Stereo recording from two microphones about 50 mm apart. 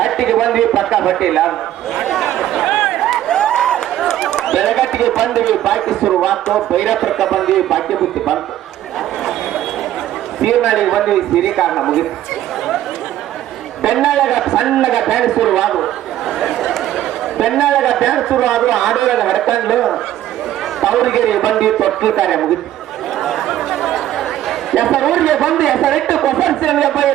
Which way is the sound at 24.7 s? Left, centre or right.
Centre.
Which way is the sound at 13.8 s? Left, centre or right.
Centre.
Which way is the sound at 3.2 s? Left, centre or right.
Centre.